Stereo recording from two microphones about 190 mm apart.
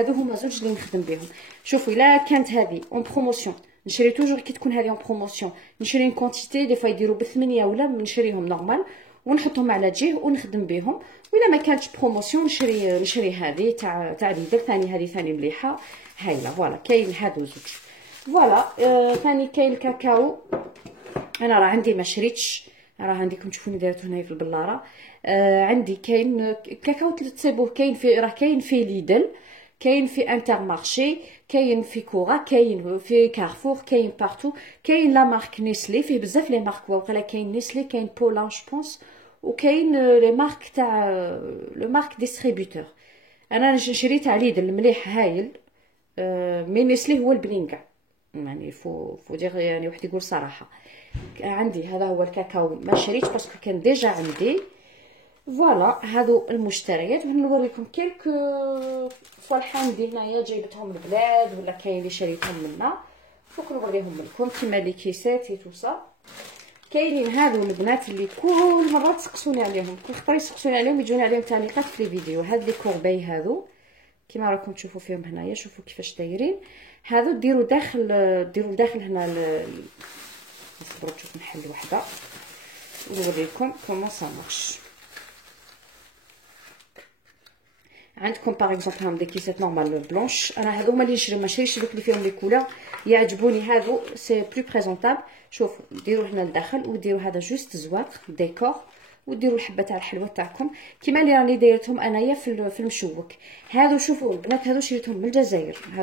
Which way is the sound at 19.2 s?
50° right (ahead or behind).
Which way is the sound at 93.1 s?
50° right (ahead or behind).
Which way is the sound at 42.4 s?
45° right (ahead or behind).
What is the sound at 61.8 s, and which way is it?
Speech, 50° right (ahead or behind).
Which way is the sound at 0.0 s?
45° right (ahead or behind).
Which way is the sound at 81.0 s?
45° right (ahead or behind).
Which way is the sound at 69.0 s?
55° right (ahead or behind).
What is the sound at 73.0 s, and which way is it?
Speech, 45° right (ahead or behind).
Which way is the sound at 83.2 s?
55° right (ahead or behind).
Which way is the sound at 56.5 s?
40° right (ahead or behind).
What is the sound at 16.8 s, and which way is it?
Speech, 50° right (ahead or behind).